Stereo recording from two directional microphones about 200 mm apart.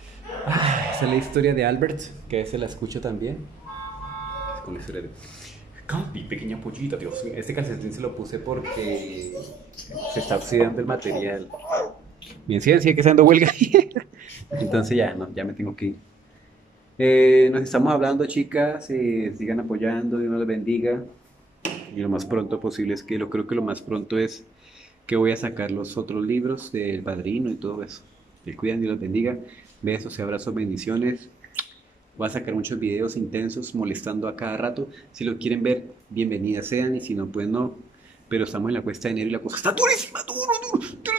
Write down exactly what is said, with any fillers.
Ay, esa es la historia de Albert, que se la escucho también. Es con la historia de Campi, pequeña pollita, Dios mío. Este calcetín se lo puse porque se está oxidando el material. Bien, sí, sigue que dando huelga. Entonces ya, no, ya me tengo que ir. Eh, nos estamos hablando, chicas. Eh, sigan apoyando, Dios los bendiga. Y lo más pronto posible es que, lo creo que lo más pronto es que voy a sacar los otros libros del Padrino y todo eso. Que cuidan y los bendiga. Besos y abrazos, bendiciones. Voy a sacar muchos videos intensos molestando a cada rato. Si lo quieren ver, bienvenidas sean. Y si no, pues no. Pero estamos en la cuesta de enero y la cosa está durísima, duro, duro, duro.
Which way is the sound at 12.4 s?
40° right (ahead or behind).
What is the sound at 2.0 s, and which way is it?
Speech, 35° right (ahead or behind).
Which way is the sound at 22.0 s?
Centre (ahead or behind).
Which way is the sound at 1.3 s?
55° right (ahead or behind).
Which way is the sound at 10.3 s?
15° right (ahead or behind).